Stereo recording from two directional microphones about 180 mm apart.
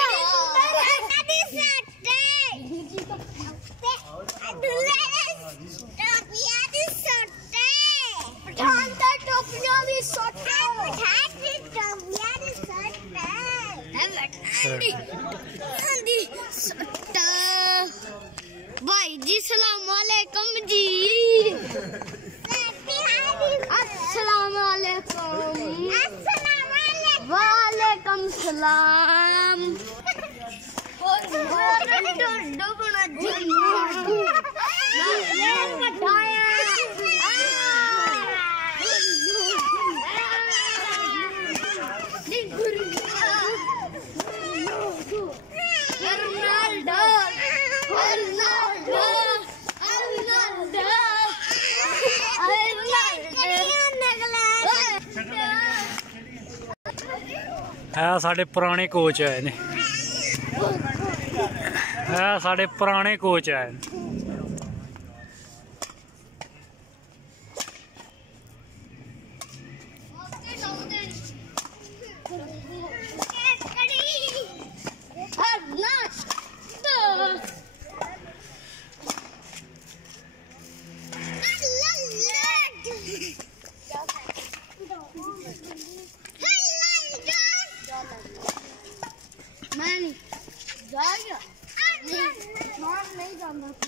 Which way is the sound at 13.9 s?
45° right (ahead or behind).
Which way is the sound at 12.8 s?
40° right (ahead or behind).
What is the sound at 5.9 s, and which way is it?
Children playing, 55° right (ahead or behind).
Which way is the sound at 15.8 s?
60° right (ahead or behind).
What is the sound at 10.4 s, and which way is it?
Children playing, 30° right (ahead or behind).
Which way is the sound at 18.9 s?
40° right (ahead or behind).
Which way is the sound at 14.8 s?
45° right (ahead or behind).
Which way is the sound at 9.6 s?
15° right (ahead or behind).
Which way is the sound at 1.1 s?
45° right (ahead or behind).